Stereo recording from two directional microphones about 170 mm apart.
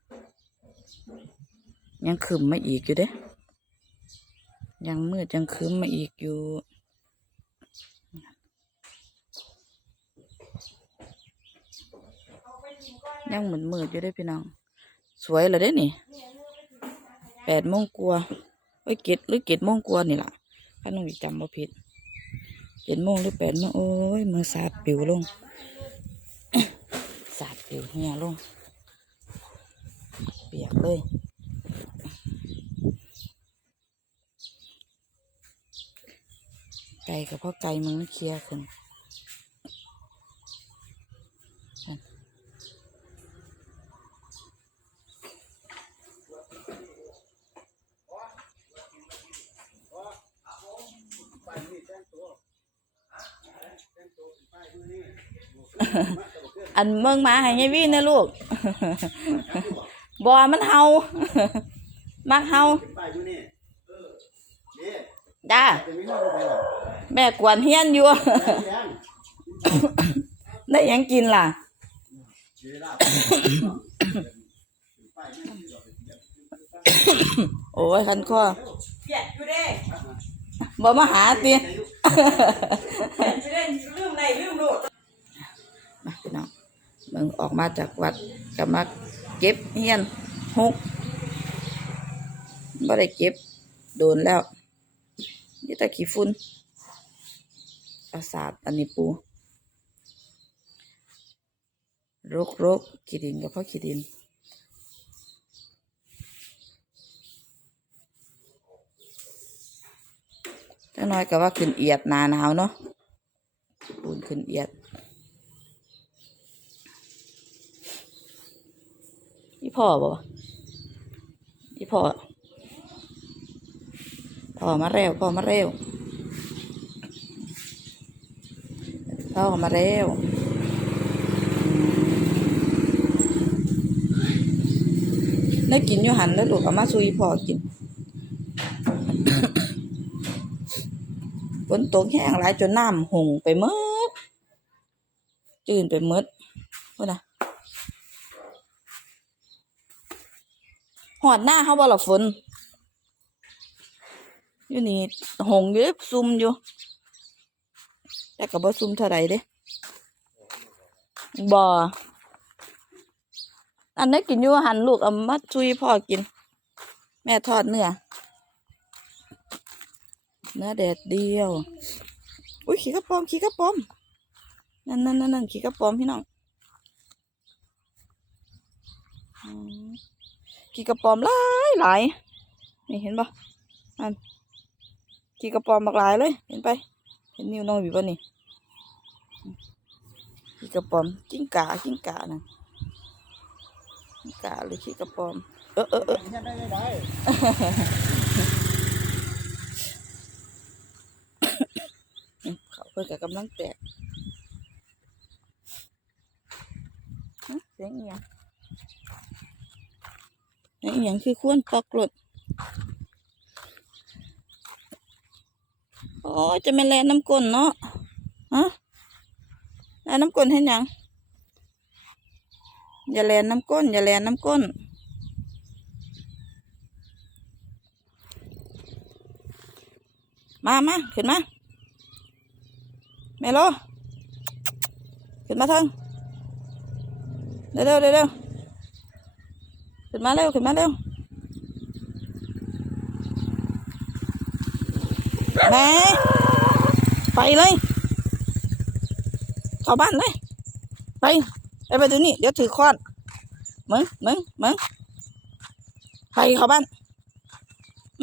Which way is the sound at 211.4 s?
45° right (ahead or behind).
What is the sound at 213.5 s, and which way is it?
Frog, 25° right (ahead or behind).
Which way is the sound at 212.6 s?
20° right (ahead or behind).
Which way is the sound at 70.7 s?
40° right (ahead or behind).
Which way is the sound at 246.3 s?
35° right (ahead or behind).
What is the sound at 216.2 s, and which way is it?
Speech, 45° right (ahead or behind).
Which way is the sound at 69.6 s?
40° right (ahead or behind).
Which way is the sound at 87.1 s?
15° right (ahead or behind).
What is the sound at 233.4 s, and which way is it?
Speech, 10° right (ahead or behind).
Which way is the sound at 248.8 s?
80° right.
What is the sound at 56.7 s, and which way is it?
A woman's voice, 45° right (ahead or behind).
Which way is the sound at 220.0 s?
15° right (ahead or behind).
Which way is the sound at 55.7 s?
50° right (ahead or behind).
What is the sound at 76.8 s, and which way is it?
Cough, 50° right (ahead or behind).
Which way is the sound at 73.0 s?
40° right (ahead or behind).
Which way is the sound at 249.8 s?
15° right (ahead or behind).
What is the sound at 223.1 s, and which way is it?
Speech, 15° right (ahead or behind).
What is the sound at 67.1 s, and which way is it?
A woman's voice, 35° right (ahead or behind).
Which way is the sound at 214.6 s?
30° right (ahead or behind).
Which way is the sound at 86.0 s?
15° right (ahead or behind).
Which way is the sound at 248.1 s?
90° right.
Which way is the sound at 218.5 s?
20° right (ahead or behind).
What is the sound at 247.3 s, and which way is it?
Speech, 15° right (ahead or behind).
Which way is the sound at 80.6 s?
30° right (ahead or behind).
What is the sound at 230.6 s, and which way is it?
Speech, 10° right (ahead or behind).